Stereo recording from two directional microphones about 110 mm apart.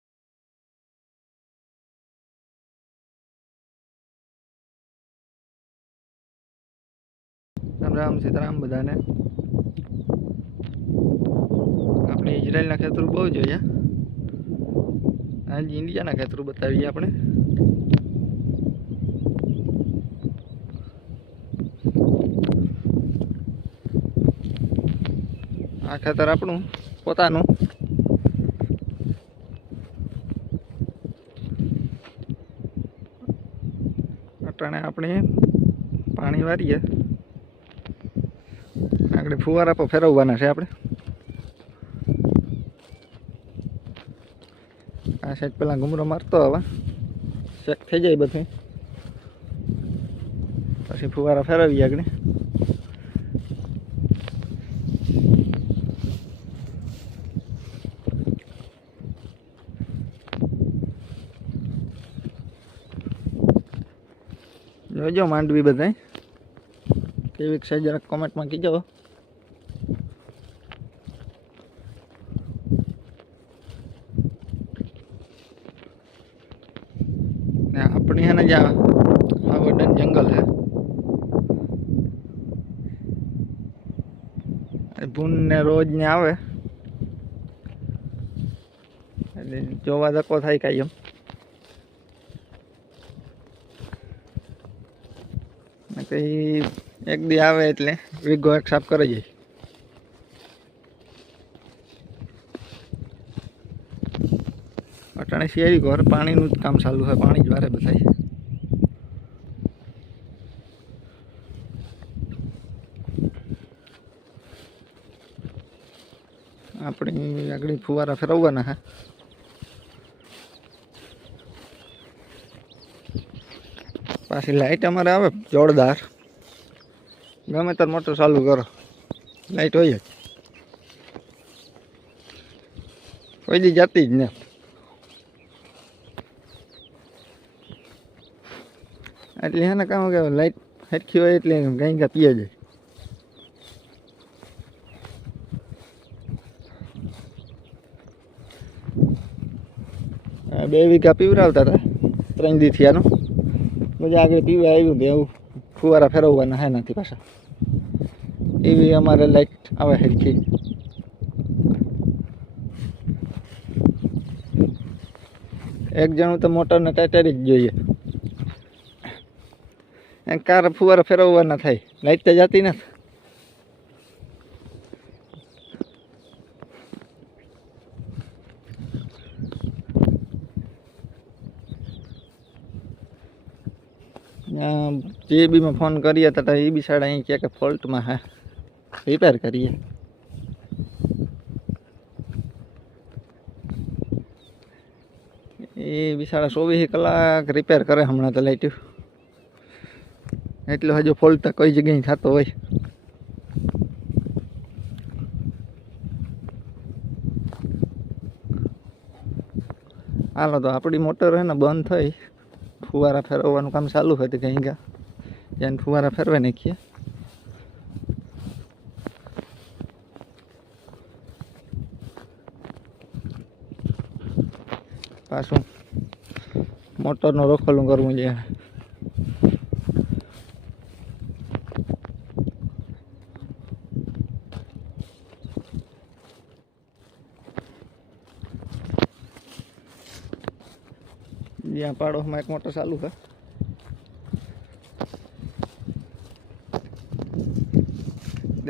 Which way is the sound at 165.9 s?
45° left (ahead or behind).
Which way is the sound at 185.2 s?
45° left (ahead or behind).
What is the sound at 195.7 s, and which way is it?
Speech, 55° left (ahead or behind).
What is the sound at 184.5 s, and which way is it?
Speech, 90° left.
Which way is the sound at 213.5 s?
25° left (ahead or behind).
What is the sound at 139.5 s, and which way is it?
Speech, 40° left (ahead or behind).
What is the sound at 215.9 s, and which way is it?
A man's voice, 35° left (ahead or behind).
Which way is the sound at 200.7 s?
40° left (ahead or behind).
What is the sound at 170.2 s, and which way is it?
Speech, 40° left (ahead or behind).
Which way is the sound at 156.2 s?
50° left (ahead or behind).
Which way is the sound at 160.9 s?
50° right (ahead or behind).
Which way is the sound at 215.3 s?
50° left (ahead or behind).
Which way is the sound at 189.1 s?
55° left (ahead or behind).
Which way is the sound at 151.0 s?
40° left (ahead or behind).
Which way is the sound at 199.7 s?
45° left (ahead or behind).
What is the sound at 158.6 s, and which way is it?
Speech, 40° left (ahead or behind).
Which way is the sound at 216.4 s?
60° left (ahead or behind).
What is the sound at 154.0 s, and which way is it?
Speech, 90° left.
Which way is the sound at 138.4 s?
50° left (ahead or behind).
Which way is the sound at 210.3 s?
40° left (ahead or behind).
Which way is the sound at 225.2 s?
35° left (ahead or behind).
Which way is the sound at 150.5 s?
80° left.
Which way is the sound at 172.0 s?
65° left (ahead or behind).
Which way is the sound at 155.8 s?
25° left (ahead or behind).